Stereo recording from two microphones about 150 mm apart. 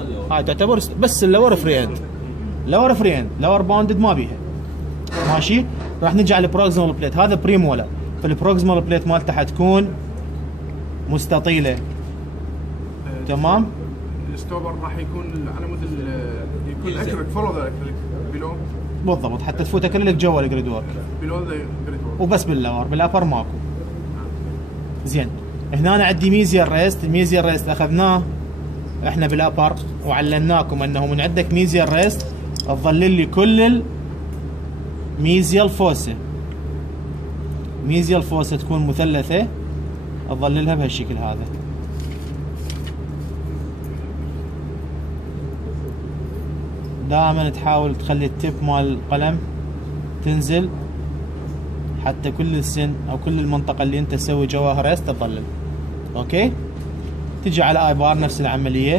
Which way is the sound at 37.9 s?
50° right (ahead or behind).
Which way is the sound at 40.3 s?
50° right (ahead or behind).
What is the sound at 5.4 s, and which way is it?
A man's voice, 50° right (ahead or behind).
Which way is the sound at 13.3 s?
50° right (ahead or behind).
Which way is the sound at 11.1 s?
55° right (ahead or behind).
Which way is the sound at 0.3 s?
55° right (ahead or behind).